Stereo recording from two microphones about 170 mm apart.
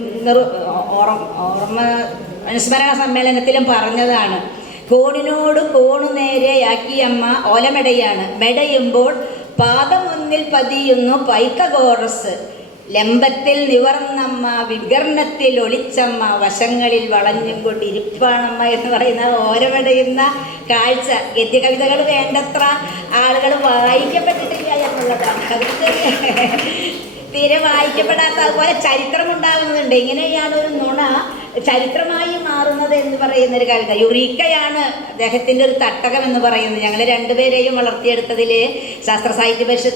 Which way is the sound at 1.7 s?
50° left (ahead or behind).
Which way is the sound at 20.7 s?
50° left (ahead or behind).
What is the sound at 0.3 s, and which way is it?
A man's voice, 55° left (ahead or behind).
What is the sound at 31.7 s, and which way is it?
A woman's voice, 50° left (ahead or behind).